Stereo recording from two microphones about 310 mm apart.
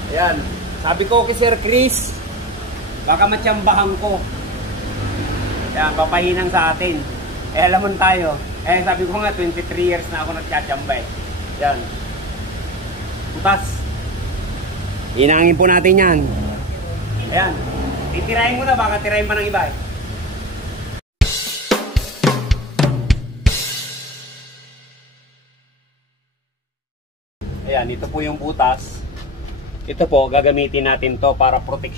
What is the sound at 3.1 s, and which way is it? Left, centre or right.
A man's voice, right.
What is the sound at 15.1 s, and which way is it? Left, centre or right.
Speech, right.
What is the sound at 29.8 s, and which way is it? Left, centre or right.
Speech, left.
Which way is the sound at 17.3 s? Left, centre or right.
Centre.